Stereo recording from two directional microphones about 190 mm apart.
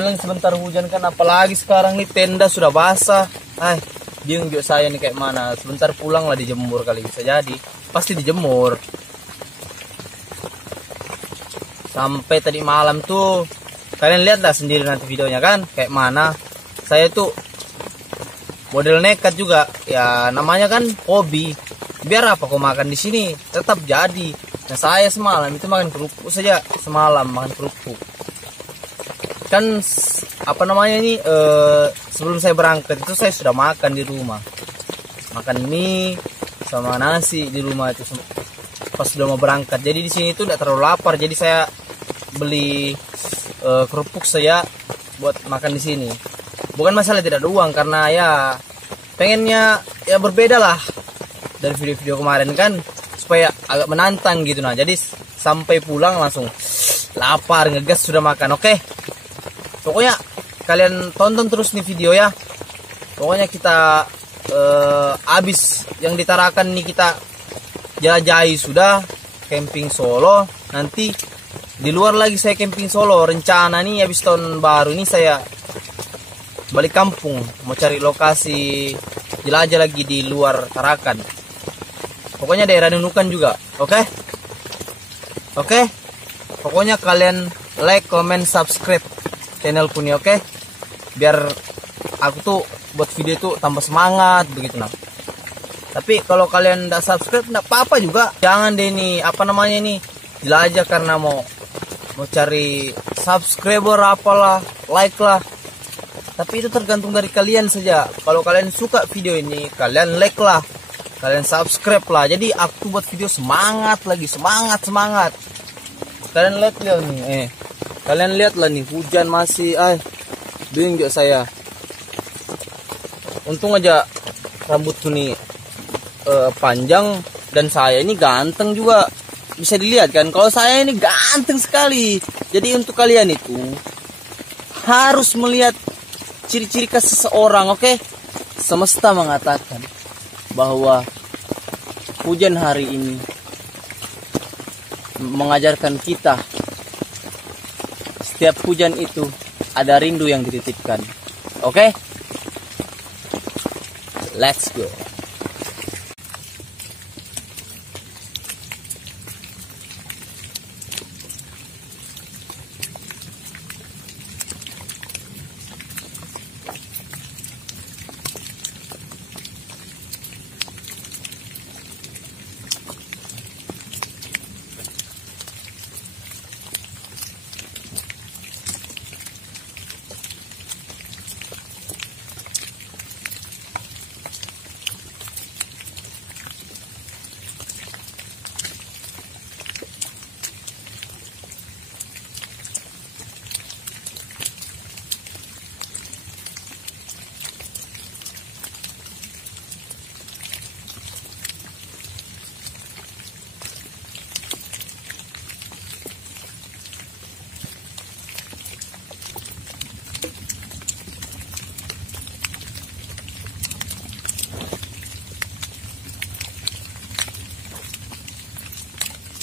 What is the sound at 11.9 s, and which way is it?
Speech, centre (ahead or behind).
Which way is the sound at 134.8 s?
5° left (ahead or behind).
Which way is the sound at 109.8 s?
5° left (ahead or behind).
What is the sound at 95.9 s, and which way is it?
Speech, 5° left (ahead or behind).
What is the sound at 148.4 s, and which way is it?
Speech, centre (ahead or behind).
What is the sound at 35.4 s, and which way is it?
Speech, 5° left (ahead or behind).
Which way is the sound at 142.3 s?
Centre (ahead or behind).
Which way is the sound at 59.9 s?
5° left (ahead or behind).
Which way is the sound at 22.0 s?
5° left (ahead or behind).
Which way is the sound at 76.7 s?
5° left (ahead or behind).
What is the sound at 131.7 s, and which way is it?
Speech, 5° left (ahead or behind).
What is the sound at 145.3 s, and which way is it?
Speech, centre (ahead or behind).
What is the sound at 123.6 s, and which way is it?
Speech, 5° left (ahead or behind).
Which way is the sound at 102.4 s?
5° left (ahead or behind).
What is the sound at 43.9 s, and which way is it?
Speech, 5° left (ahead or behind).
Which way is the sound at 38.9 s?
5° left (ahead or behind).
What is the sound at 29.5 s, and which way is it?
Speech, 5° left (ahead or behind).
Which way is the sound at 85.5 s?
Centre (ahead or behind).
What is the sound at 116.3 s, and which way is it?
Speech, centre (ahead or behind).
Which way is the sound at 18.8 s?
5° left (ahead or behind).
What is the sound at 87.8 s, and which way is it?
Speech, centre (ahead or behind).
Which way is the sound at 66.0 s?
5° left (ahead or behind).